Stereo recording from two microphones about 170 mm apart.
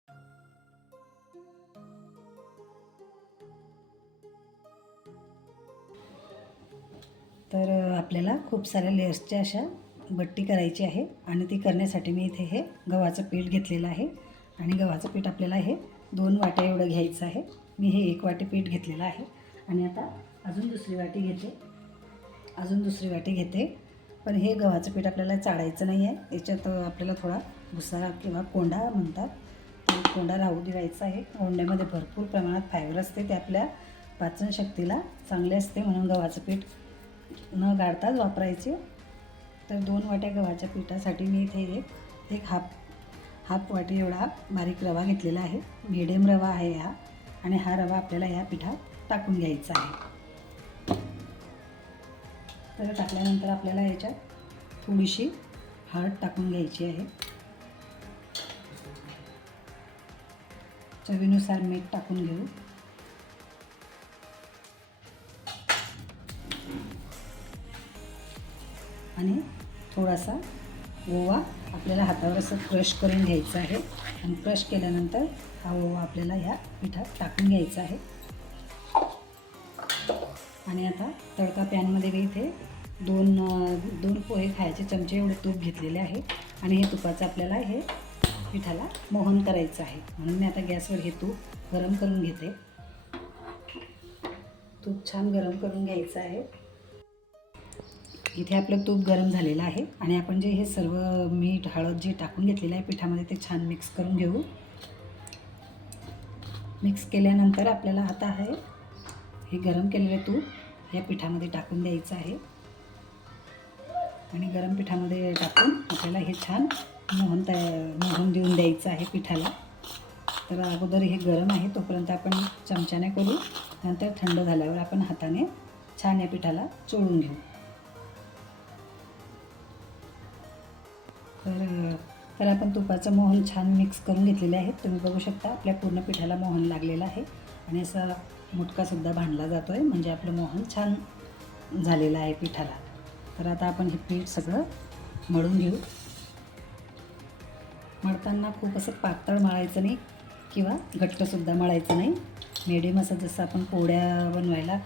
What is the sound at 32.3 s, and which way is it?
A woman's voice, 45° left (ahead or behind).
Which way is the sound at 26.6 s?
40° left (ahead or behind).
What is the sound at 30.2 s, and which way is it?
Speech, 35° left (ahead or behind).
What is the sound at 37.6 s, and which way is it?
Speech, 40° left (ahead or behind).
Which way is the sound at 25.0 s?
40° left (ahead or behind).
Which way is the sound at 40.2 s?
35° left (ahead or behind).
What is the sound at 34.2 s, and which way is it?
A woman's voice, 50° left (ahead or behind).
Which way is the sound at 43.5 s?
35° left (ahead or behind).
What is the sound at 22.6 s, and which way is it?
A woman's voice, 30° left (ahead or behind).